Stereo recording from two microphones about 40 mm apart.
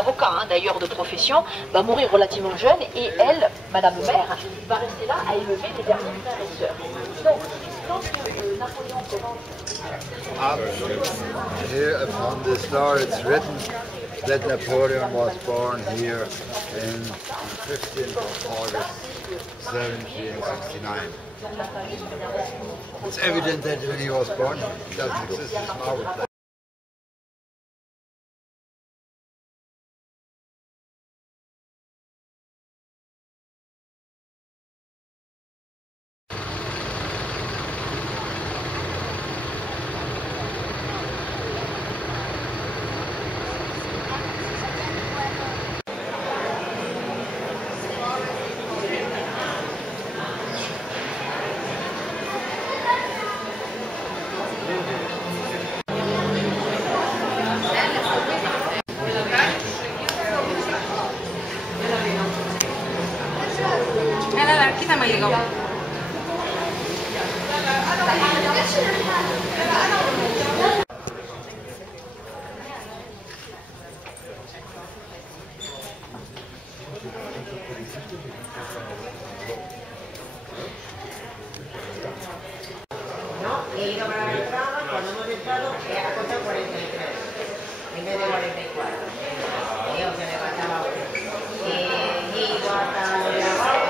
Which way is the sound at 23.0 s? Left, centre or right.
Left.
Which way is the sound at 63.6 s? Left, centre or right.
Centre.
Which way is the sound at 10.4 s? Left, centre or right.
Centre.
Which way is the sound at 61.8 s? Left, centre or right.
Centre.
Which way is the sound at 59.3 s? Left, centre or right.
Centre.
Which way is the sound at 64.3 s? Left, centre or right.
Left.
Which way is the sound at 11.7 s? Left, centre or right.
Centre.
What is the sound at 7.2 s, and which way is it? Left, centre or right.
A woman's voice, centre.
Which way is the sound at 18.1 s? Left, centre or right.
Centre.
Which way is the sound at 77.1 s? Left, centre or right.
Centre.